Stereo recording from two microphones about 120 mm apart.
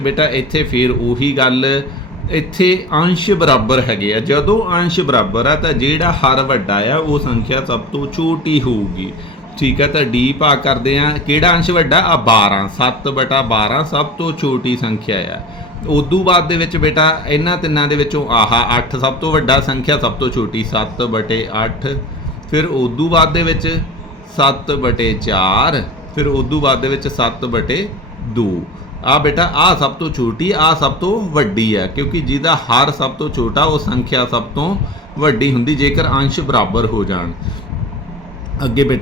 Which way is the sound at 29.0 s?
40° left (ahead or behind).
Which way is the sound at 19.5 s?
35° left (ahead or behind).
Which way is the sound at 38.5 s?
35° left (ahead or behind).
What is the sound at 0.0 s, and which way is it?
Speech, 45° left (ahead or behind).